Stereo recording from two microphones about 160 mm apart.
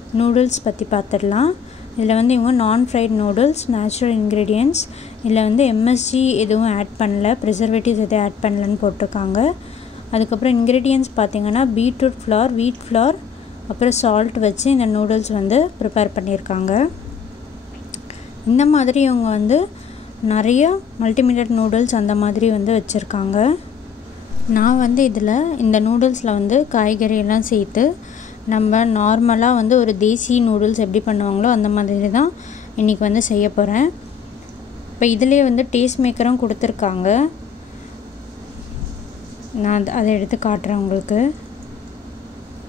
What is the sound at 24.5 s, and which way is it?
A woman's voice, 55° left (ahead or behind).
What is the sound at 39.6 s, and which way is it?
A woman's voice, 50° left (ahead or behind).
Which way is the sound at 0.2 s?
40° left (ahead or behind).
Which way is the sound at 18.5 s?
45° left (ahead or behind).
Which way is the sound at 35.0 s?
50° left (ahead or behind).